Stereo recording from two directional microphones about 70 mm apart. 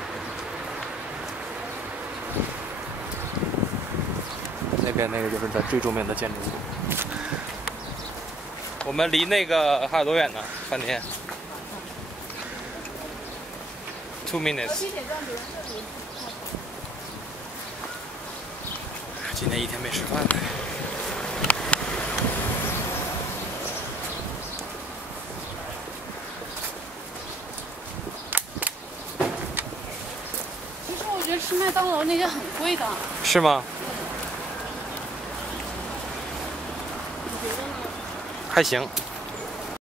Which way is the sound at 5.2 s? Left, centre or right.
Centre.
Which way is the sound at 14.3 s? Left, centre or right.
Centre.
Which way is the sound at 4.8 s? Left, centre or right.
Right.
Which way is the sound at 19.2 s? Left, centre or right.
Centre.